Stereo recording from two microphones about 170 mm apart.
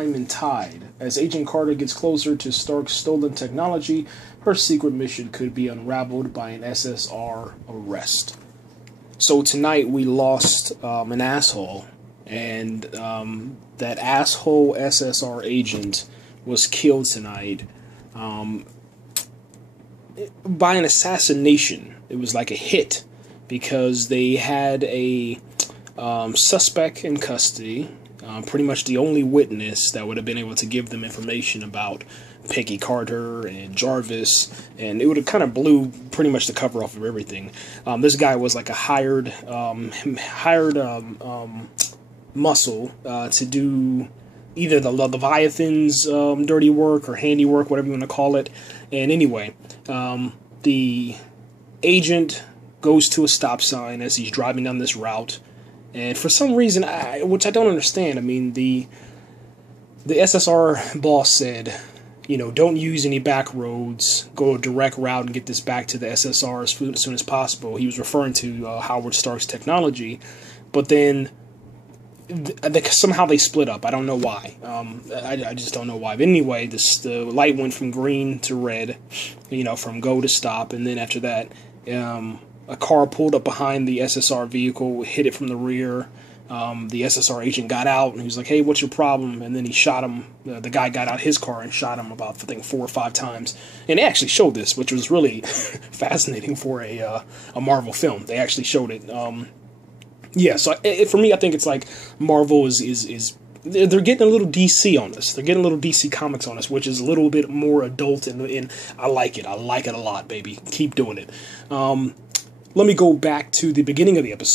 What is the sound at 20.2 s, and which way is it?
Speech, 5° left (ahead or behind).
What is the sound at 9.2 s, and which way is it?
Speech, 5° left (ahead or behind).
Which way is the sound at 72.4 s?
5° left (ahead or behind).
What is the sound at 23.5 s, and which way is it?
Speech, centre (ahead or behind).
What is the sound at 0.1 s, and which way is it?
Speech, centre (ahead or behind).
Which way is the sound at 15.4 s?
Centre (ahead or behind).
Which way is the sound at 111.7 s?
5° right (ahead or behind).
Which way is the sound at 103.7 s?
Centre (ahead or behind).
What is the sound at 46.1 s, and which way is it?
Speech, 5° left (ahead or behind).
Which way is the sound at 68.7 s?
10° left (ahead or behind).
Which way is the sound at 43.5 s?
10° left (ahead or behind).